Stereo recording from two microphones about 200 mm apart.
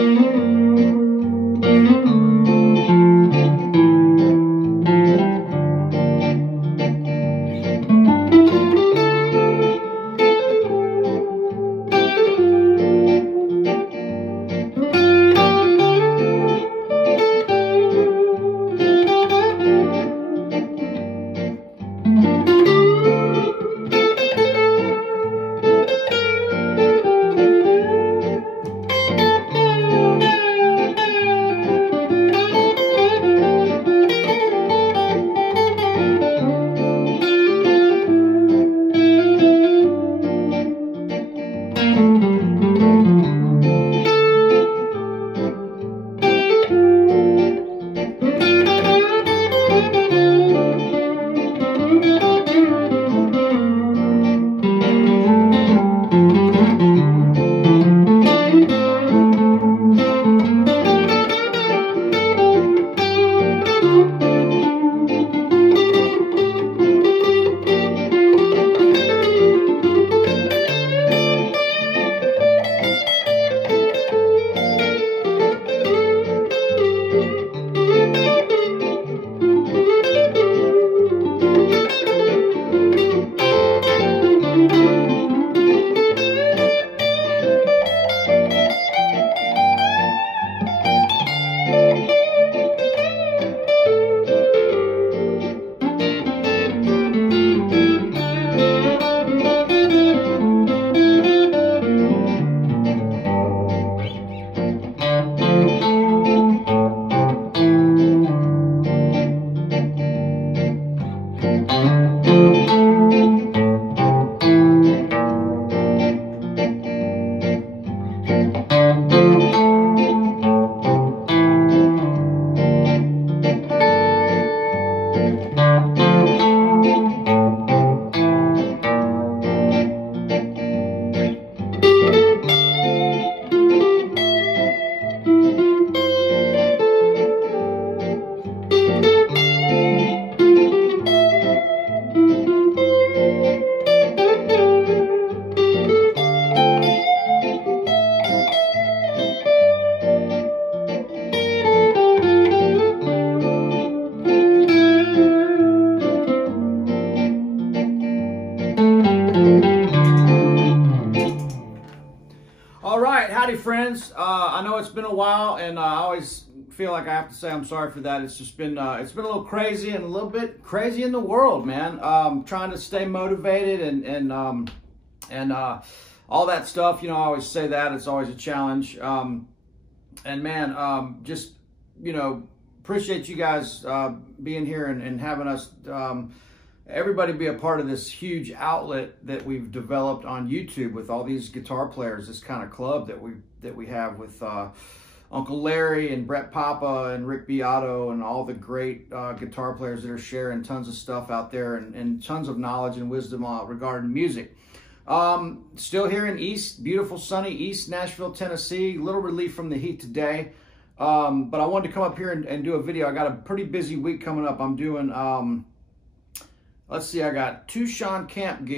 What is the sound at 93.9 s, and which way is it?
Music, 15° left (ahead or behind).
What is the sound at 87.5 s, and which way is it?
Music, centre (ahead or behind).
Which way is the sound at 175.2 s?
5° left (ahead or behind).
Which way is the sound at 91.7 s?
Centre (ahead or behind).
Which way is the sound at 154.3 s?
Centre (ahead or behind).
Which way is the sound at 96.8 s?
Centre (ahead or behind).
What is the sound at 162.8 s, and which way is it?
Speech, 5° left (ahead or behind).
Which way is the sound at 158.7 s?
20° left (ahead or behind).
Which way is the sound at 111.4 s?
Centre (ahead or behind).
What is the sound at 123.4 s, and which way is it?
Music, 20° left (ahead or behind).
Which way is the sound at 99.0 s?
20° left (ahead or behind).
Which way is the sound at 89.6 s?
Centre (ahead or behind).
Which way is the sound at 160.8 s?
Centre (ahead or behind).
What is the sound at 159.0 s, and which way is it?
Music, centre (ahead or behind).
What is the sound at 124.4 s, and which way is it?
Music, centre (ahead or behind).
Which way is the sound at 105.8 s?
20° left (ahead or behind).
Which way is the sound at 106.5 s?
Centre (ahead or behind).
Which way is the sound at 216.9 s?
5° left (ahead or behind).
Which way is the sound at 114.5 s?
Centre (ahead or behind).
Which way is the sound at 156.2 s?
Centre (ahead or behind).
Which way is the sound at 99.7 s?
Centre (ahead or behind).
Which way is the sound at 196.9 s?
5° left (ahead or behind).